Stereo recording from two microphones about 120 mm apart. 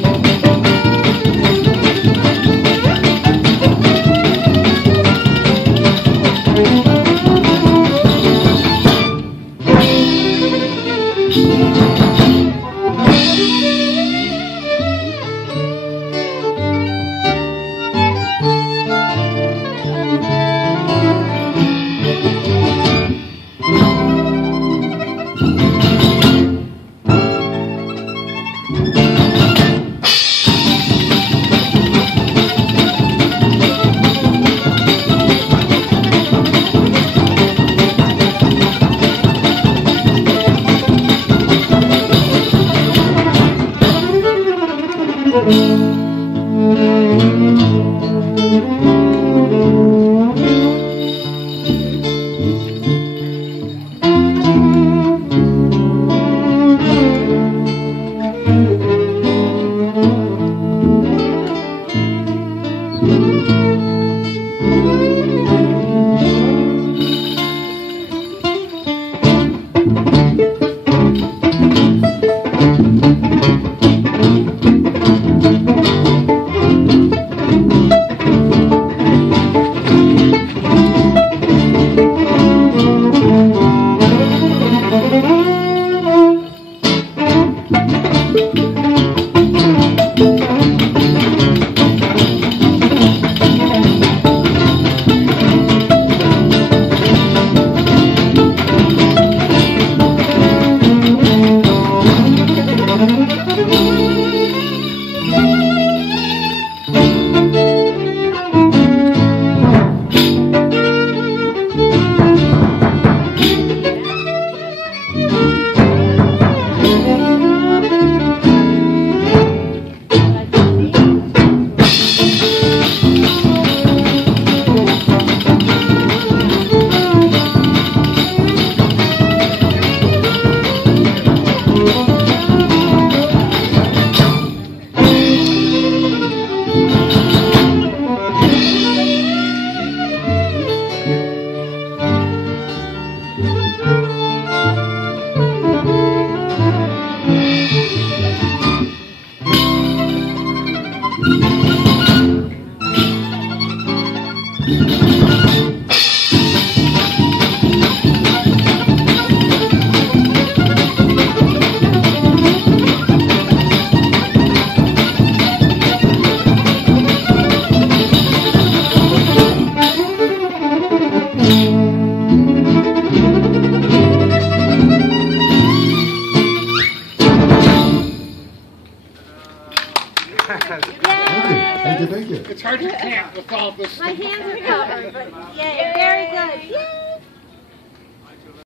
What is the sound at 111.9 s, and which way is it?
Music, 15° right (ahead or behind).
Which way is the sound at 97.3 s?
10° right (ahead or behind).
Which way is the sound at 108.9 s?
10° right (ahead or behind).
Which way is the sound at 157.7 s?
10° right (ahead or behind).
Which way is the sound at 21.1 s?
5° right (ahead or behind).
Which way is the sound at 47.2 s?
30° left (ahead or behind).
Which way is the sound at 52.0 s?
30° left (ahead or behind).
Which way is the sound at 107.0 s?
25° left (ahead or behind).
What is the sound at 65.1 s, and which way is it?
Music, 30° left (ahead or behind).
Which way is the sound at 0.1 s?
10° right (ahead or behind).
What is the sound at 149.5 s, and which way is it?
Music, 10° right (ahead or behind).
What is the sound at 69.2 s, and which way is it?
Music, 35° left (ahead or behind).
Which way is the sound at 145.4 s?
20° right (ahead or behind).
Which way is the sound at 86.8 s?
30° left (ahead or behind).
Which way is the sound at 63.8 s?
20° right (ahead or behind).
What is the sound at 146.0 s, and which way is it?
Music, 25° left (ahead or behind).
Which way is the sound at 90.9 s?
35° left (ahead or behind).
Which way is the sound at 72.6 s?
35° left (ahead or behind).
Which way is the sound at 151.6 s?
10° right (ahead or behind).